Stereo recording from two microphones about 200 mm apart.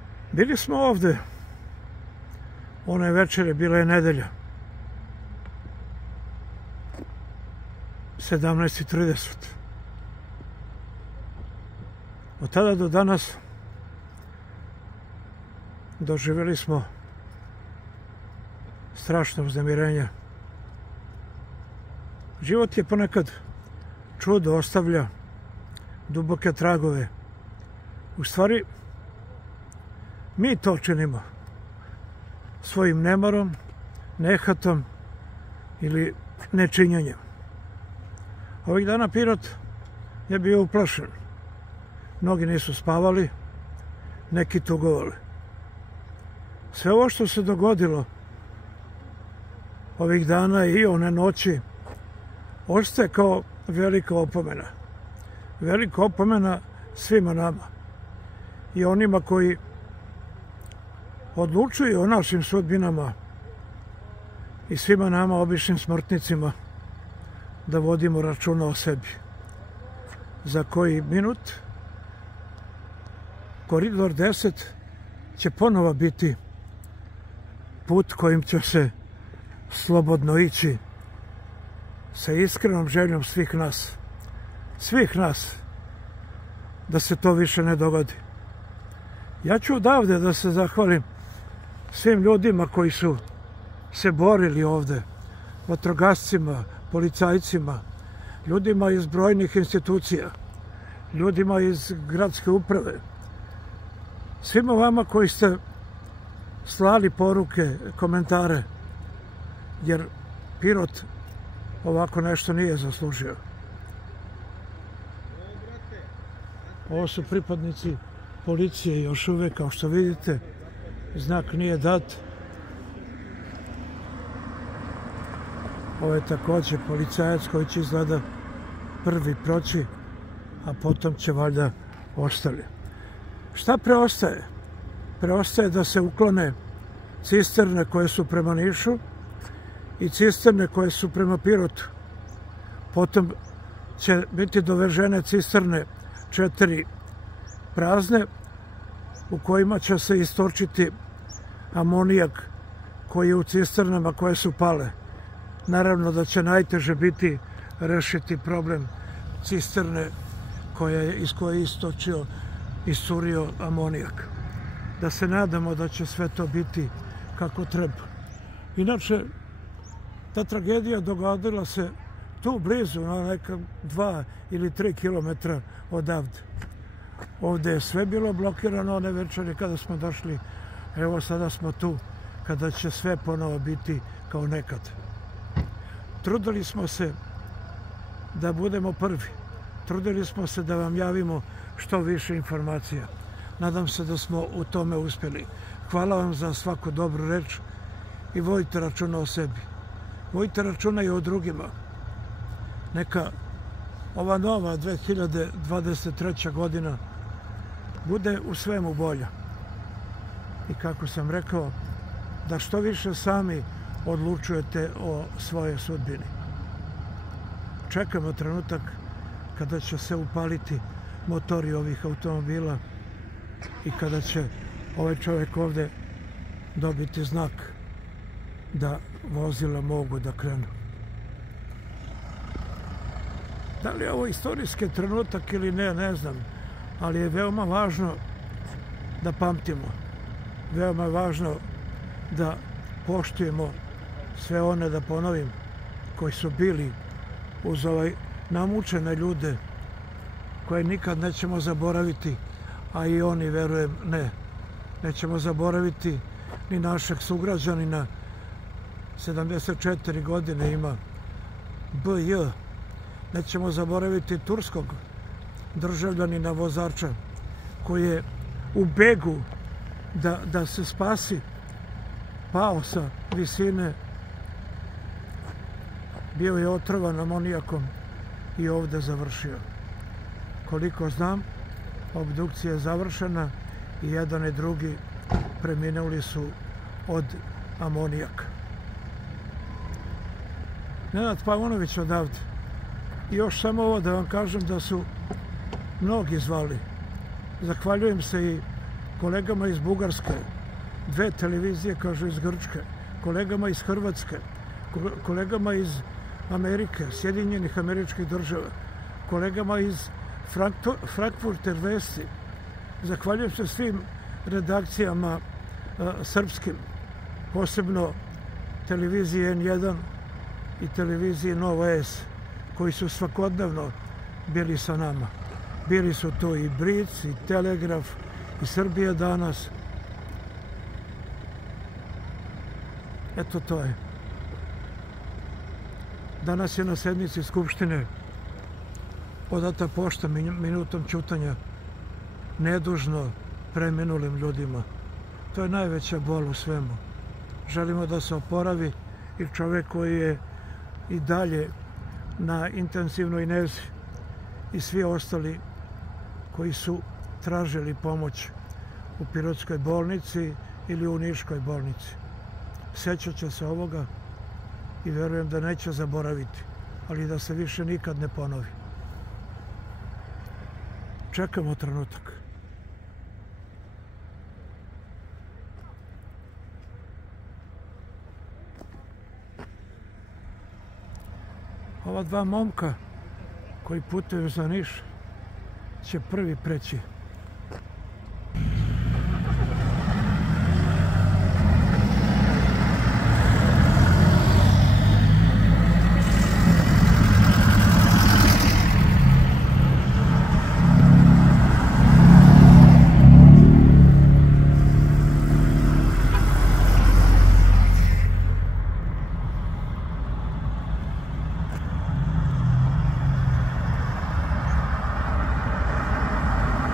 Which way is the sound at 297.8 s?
15° left (ahead or behind).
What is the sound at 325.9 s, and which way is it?
Speech, 5° left (ahead or behind).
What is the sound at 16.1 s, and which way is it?
A man's voice, 5° left (ahead or behind).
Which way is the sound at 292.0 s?
10° left (ahead or behind).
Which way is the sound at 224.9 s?
10° left (ahead or behind).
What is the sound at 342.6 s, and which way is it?
Speech, 10° right (ahead or behind).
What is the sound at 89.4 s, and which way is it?
A man's voice, 10° left (ahead or behind).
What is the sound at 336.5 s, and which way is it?
Speech, 20° left (ahead or behind).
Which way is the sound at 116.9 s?
30° left (ahead or behind).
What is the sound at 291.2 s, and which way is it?
Speech, 20° left (ahead or behind).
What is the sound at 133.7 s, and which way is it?
Speech, 10° left (ahead or behind).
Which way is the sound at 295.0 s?
5° left (ahead or behind).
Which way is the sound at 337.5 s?
Centre (ahead or behind).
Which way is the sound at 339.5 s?
10° right (ahead or behind).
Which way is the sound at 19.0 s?
5° left (ahead or behind).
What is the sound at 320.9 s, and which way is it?
Speech, 5° left (ahead or behind).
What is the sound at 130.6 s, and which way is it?
Speech, 15° left (ahead or behind).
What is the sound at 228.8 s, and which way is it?
Speech, 10° left (ahead or behind).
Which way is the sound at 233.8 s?
10° left (ahead or behind).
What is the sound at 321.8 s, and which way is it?
Speech, 20° left (ahead or behind).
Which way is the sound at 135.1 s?
10° left (ahead or behind).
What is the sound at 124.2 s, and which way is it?
Vehicle, 20° right (ahead or behind).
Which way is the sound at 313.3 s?
20° left (ahead or behind).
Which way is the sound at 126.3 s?
10° left (ahead or behind).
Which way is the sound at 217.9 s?
5° left (ahead or behind).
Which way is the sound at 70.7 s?
5° left (ahead or behind).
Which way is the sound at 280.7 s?
20° left (ahead or behind).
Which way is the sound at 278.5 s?
20° left (ahead or behind).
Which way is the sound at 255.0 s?
10° right (ahead or behind).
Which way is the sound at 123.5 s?
40° right (ahead or behind).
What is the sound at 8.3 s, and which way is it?
A man's voice, 5° left (ahead or behind).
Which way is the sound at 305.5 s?
20° left (ahead or behind).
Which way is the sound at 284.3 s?
20° left (ahead or behind).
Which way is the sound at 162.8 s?
10° right (ahead or behind).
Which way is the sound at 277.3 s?
20° left (ahead or behind).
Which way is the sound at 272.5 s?
20° left (ahead or behind).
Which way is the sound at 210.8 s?
5° left (ahead or behind).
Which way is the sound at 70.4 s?
20° left (ahead or behind).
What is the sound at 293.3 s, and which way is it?
Speech, 20° left (ahead or behind).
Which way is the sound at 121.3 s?
20° left (ahead or behind).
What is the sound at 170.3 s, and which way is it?
A man's voice, 15° left (ahead or behind).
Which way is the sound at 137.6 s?
10° left (ahead or behind).